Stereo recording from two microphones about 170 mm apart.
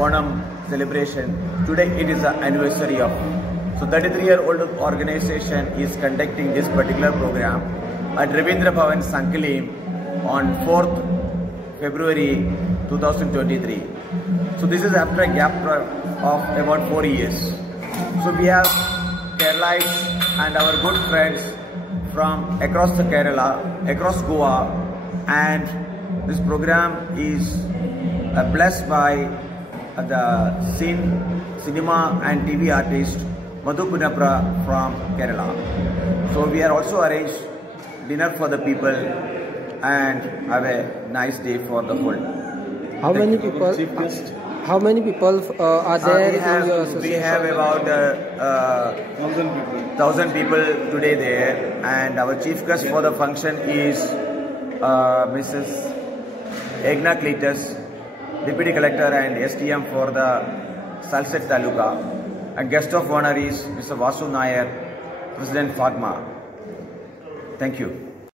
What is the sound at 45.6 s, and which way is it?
A man's voice, 15° right (ahead or behind).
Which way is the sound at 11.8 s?
10° right (ahead or behind).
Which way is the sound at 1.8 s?
10° right (ahead or behind).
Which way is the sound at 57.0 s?
10° right (ahead or behind).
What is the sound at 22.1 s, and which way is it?
A man's voice, 10° right (ahead or behind).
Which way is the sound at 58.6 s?
10° right (ahead or behind).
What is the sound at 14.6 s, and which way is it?
A man's voice, 10° right (ahead or behind).